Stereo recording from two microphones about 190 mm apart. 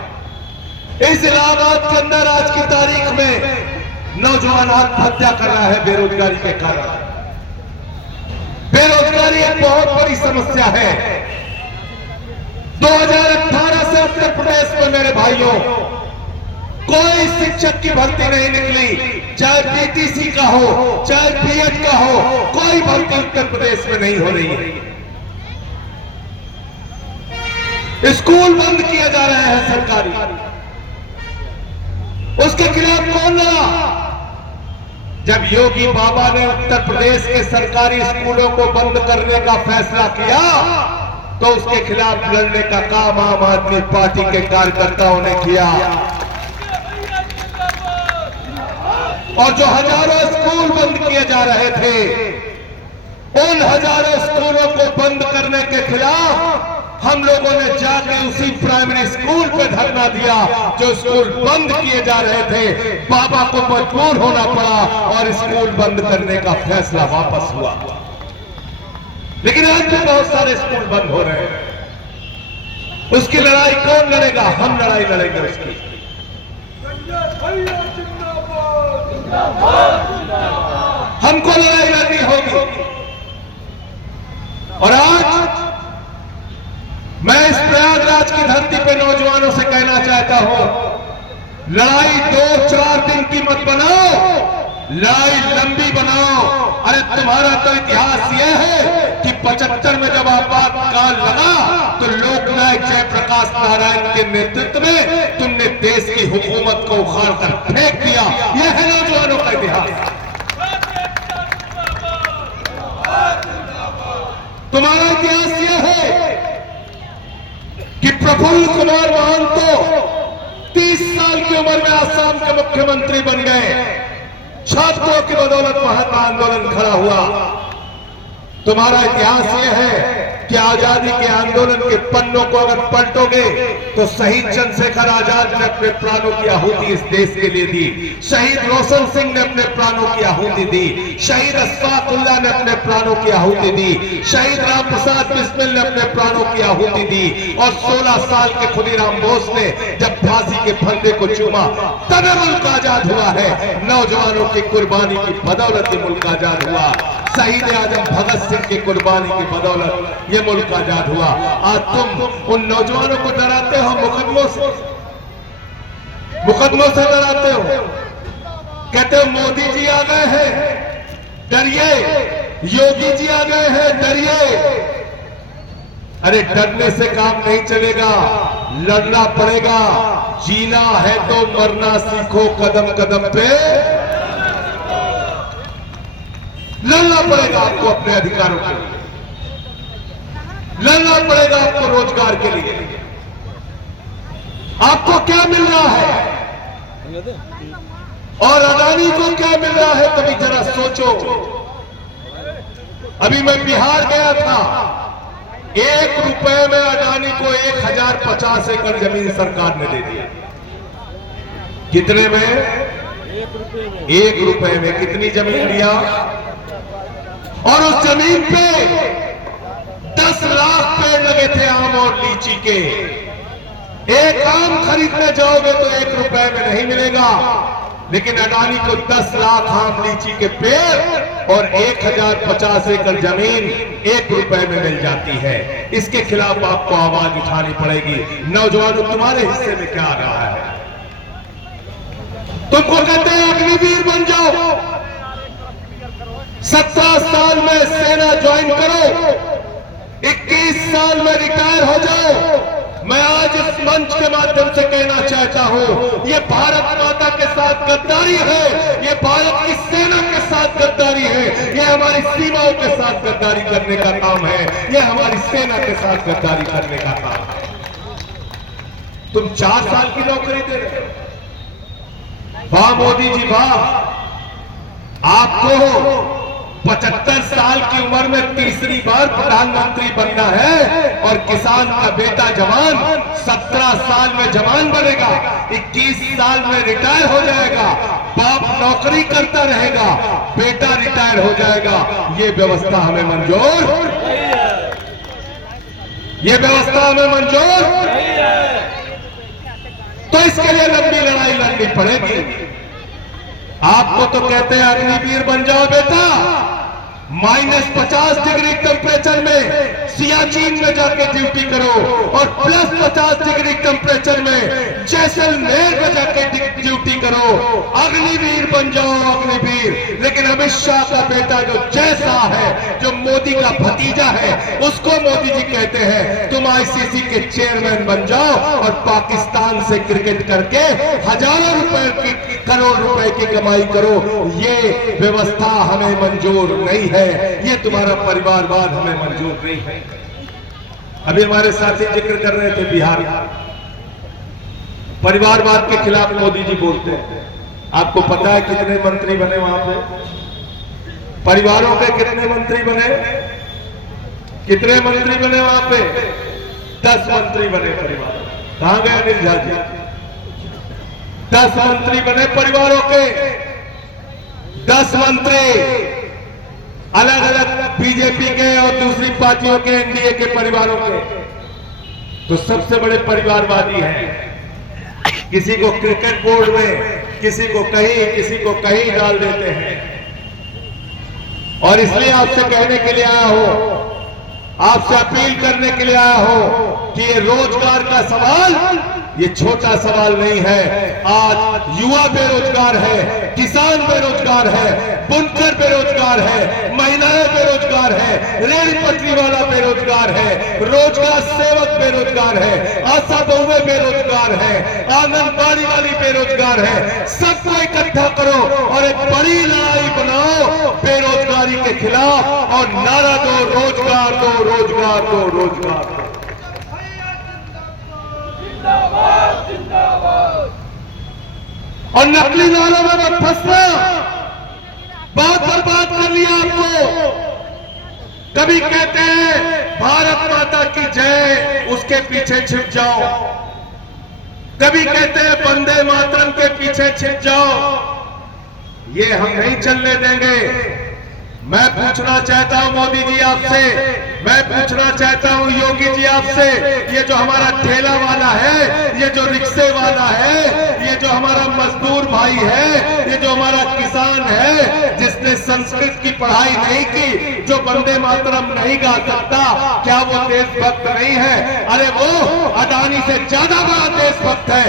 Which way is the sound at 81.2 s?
20° right (ahead or behind).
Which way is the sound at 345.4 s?
20° right (ahead or behind).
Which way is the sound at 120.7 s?
25° right (ahead or behind).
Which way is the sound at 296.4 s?
20° right (ahead or behind).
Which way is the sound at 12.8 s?
20° right (ahead or behind).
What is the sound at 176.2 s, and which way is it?
A man's voice, 20° right (ahead or behind).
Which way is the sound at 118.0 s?
20° right (ahead or behind).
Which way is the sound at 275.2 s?
20° right (ahead or behind).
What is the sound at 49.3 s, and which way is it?
A man's voice, 20° right (ahead or behind).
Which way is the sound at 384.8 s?
20° right (ahead or behind).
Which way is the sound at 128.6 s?
20° right (ahead or behind).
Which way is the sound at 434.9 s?
20° right (ahead or behind).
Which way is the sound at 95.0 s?
20° right (ahead or behind).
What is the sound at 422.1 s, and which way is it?
A man's voice, 20° right (ahead or behind).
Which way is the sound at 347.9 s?
25° right (ahead or behind).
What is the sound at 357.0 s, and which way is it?
A man's voice, 20° right (ahead or behind).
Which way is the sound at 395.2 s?
20° right (ahead or behind).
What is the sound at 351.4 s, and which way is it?
A man's voice, 20° right (ahead or behind).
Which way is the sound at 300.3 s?
20° right (ahead or behind).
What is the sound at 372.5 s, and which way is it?
A man's voice, 25° right (ahead or behind).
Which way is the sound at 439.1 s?
20° right (ahead or behind).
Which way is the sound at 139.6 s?
20° right (ahead or behind).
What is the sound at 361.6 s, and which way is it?
A man's voice, 20° right (ahead or behind).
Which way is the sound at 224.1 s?
20° right (ahead or behind).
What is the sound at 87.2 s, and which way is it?
A man's voice, 20° right (ahead or behind).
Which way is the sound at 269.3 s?
20° right (ahead or behind).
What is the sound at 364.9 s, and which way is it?
A man's voice, 20° right (ahead or behind).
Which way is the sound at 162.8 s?
20° right (ahead or behind).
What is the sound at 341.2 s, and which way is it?
A man's voice, 20° right (ahead or behind).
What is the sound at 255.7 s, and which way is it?
A man's voice, 20° right (ahead or behind).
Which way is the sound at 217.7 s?
20° right (ahead or behind).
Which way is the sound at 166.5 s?
20° right (ahead or behind).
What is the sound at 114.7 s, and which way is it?
A man's voice, 20° right (ahead or behind).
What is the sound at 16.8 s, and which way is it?
Speech, 20° right (ahead or behind).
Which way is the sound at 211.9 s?
20° right (ahead or behind).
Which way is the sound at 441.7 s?
20° right (ahead or behind).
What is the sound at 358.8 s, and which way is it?
A man's voice, 20° right (ahead or behind).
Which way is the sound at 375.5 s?
20° right (ahead or behind).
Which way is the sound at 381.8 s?
20° right (ahead or behind).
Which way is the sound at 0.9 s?
20° right (ahead or behind).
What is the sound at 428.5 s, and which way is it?
A man's voice, 20° right (ahead or behind).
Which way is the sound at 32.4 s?
20° right (ahead or behind).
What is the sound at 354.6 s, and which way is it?
A man's voice, 20° right (ahead or behind).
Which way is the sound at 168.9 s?
20° right (ahead or behind).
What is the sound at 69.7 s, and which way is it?
A man's voice, 20° right (ahead or behind).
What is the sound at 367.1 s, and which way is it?
A man's voice, 20° right (ahead or behind).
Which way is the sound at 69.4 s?
20° right (ahead or behind).